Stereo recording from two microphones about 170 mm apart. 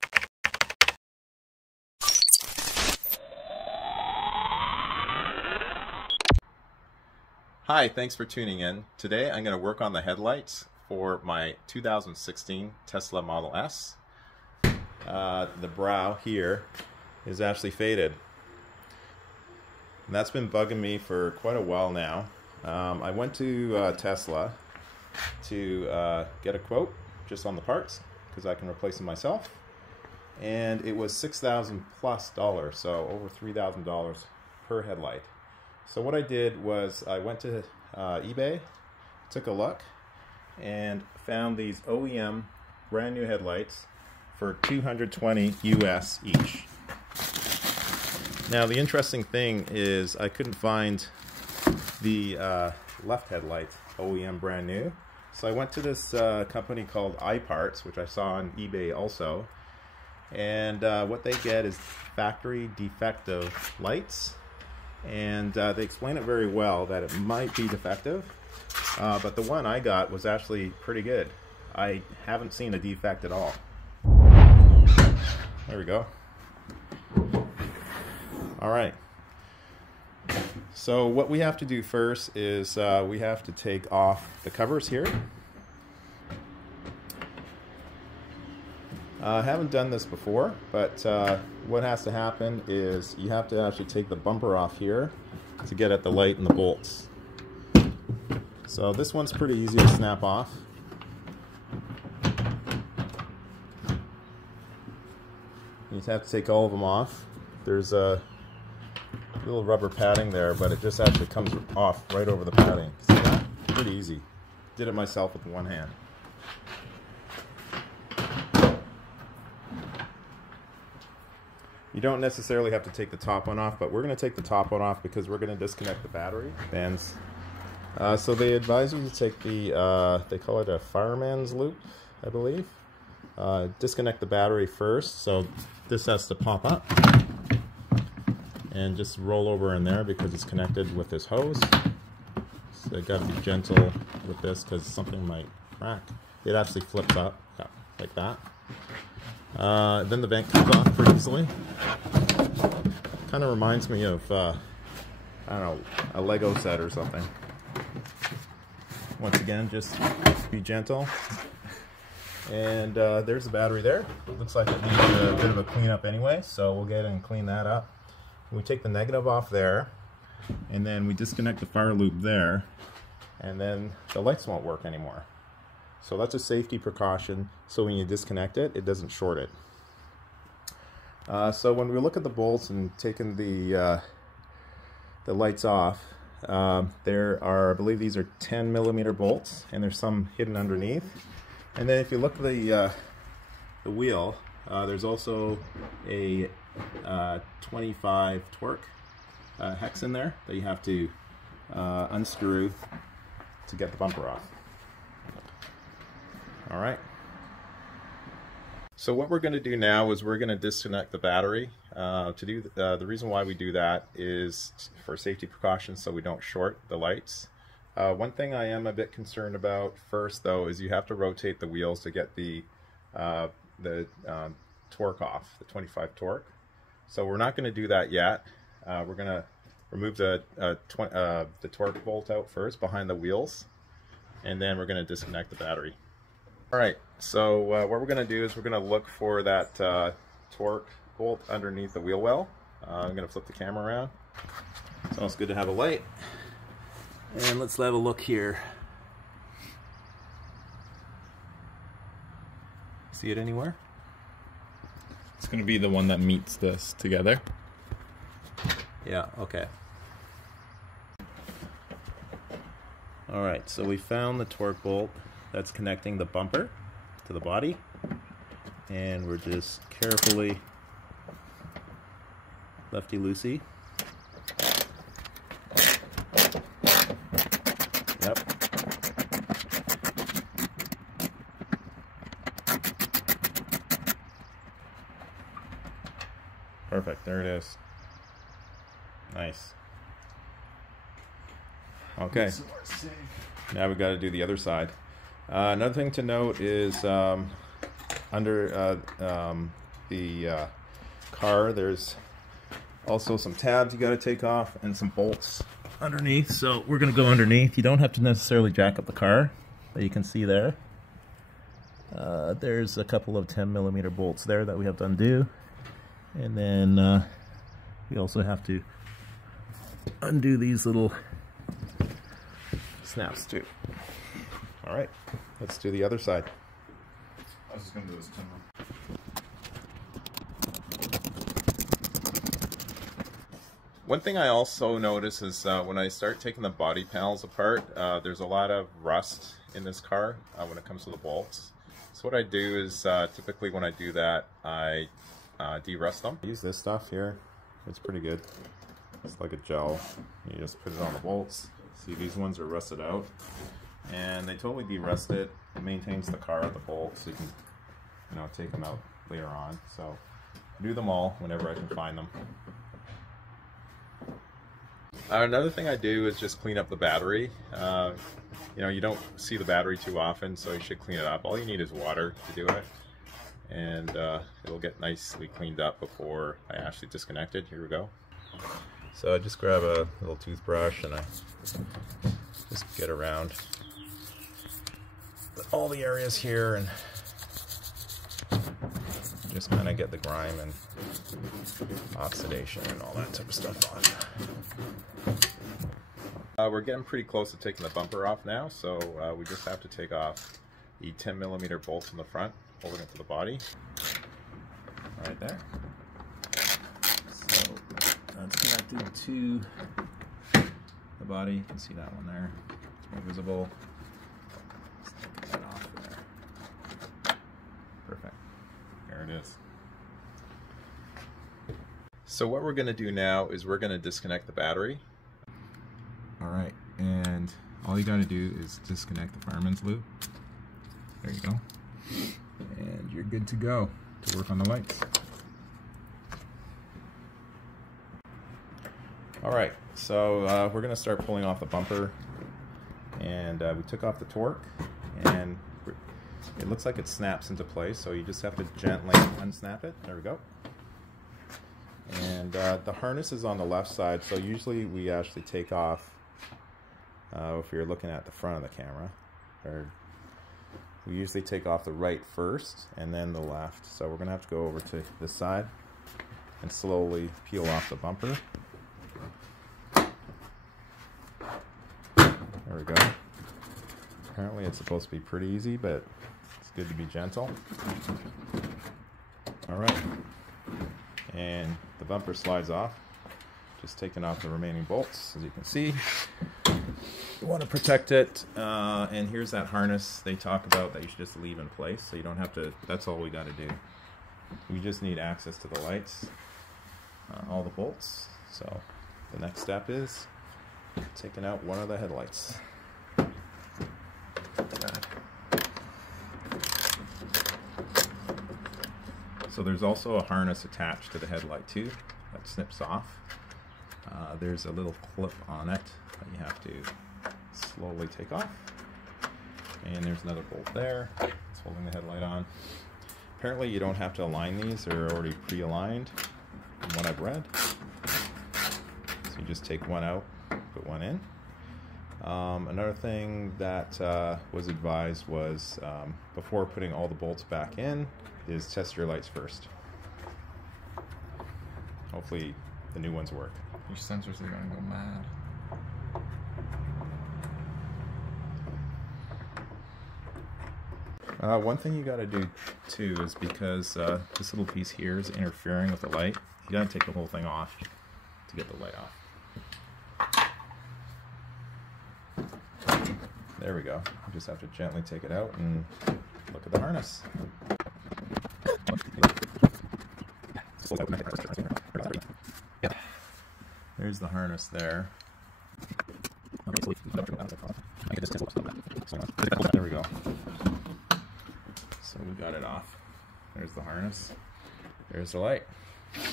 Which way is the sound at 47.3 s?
45° right (ahead or behind).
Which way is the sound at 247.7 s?
5° right (ahead or behind).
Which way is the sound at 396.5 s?
10° left (ahead or behind).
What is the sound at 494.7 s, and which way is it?
Speech, 5° left (ahead or behind).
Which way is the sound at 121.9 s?
10° left (ahead or behind).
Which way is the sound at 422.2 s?
Centre (ahead or behind).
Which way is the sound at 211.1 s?
Centre (ahead or behind).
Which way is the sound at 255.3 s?
60° left (ahead or behind).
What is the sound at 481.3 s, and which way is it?
Speech, 5° left (ahead or behind).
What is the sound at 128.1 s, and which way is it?
Speech, 40° left (ahead or behind).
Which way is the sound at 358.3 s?
10° left (ahead or behind).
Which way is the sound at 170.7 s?
45° left (ahead or behind).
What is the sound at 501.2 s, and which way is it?
Speech, centre (ahead or behind).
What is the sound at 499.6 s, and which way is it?
Speech, centre (ahead or behind).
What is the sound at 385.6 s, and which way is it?
Speech, centre (ahead or behind).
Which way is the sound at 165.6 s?
20° left (ahead or behind).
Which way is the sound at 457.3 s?
10° right (ahead or behind).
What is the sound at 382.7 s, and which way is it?
Speech, centre (ahead or behind).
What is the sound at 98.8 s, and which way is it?
Speech, 35° left (ahead or behind).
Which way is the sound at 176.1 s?
15° left (ahead or behind).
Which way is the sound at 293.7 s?
10° right (ahead or behind).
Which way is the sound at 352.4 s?
5° left (ahead or behind).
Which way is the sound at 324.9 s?
5° left (ahead or behind).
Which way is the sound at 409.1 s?
15° left (ahead or behind).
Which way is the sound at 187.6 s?
15° left (ahead or behind).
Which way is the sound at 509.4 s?
5° left (ahead or behind).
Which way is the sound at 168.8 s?
20° left (ahead or behind).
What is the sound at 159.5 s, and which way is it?
Speech, 20° right (ahead or behind).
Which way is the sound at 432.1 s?
50° right (ahead or behind).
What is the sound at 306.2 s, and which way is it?
Speech, 15° right (ahead or behind).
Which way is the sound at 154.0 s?
35° left (ahead or behind).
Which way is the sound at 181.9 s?
30° left (ahead or behind).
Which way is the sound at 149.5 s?
35° left (ahead or behind).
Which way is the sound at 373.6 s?
Centre (ahead or behind).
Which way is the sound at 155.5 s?
15° left (ahead or behind).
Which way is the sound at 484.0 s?
5° left (ahead or behind).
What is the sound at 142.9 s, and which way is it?
Speech, 35° left (ahead or behind).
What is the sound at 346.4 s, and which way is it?
Speech, 20° right (ahead or behind).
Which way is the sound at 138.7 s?
35° left (ahead or behind).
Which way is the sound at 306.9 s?
25° right (ahead or behind).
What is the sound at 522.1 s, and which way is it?
Speech, 10° left (ahead or behind).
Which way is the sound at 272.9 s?
10° left (ahead or behind).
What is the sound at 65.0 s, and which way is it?
Speech, 5° left (ahead or behind).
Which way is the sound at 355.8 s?
10° left (ahead or behind).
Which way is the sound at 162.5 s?
25° left (ahead or behind).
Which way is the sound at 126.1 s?
10° left (ahead or behind).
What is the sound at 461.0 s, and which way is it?
Speech, 15° right (ahead or behind).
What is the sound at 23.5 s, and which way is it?
Speech, 5° right (ahead or behind).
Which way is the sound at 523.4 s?
Centre (ahead or behind).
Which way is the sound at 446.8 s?
5° right (ahead or behind).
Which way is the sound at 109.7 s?
25° left (ahead or behind).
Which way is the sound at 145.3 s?
30° left (ahead or behind).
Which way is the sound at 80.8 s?
Centre (ahead or behind).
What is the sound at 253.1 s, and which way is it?
Speech, 10° right (ahead or behind).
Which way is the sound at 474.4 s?
10° right (ahead or behind).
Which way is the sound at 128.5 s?
25° left (ahead or behind).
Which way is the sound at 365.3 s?
Centre (ahead or behind).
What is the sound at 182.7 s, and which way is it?
Speech, 15° left (ahead or behind).